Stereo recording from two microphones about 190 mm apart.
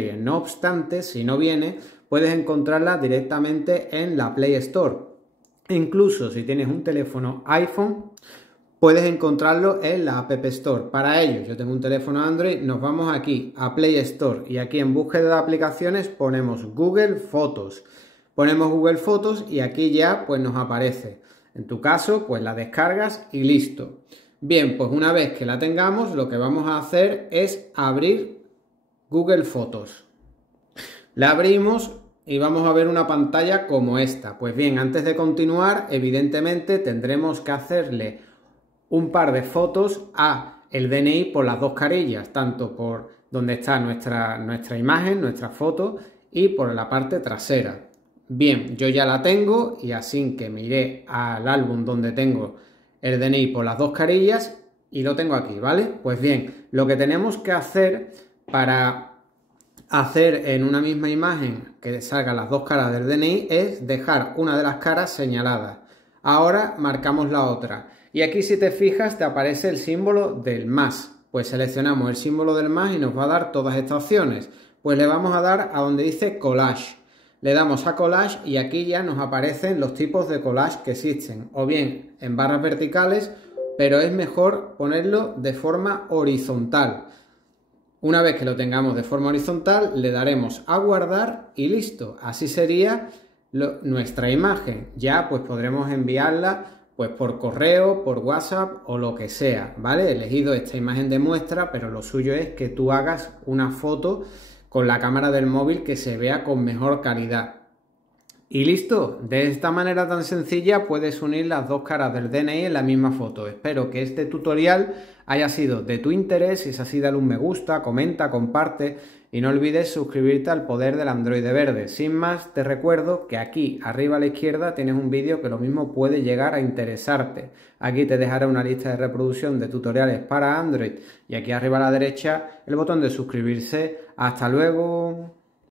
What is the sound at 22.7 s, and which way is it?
Speech, 10° right (ahead or behind).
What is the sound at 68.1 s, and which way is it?
Speech, 5° right (ahead or behind).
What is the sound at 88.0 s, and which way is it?
Speech, 20° right (ahead or behind).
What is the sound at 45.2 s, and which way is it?
Speech, 10° right (ahead or behind).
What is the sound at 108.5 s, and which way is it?
Speech, 10° right (ahead or behind).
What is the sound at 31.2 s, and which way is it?
Speech, 25° right (ahead or behind).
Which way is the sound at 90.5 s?
30° right (ahead or behind).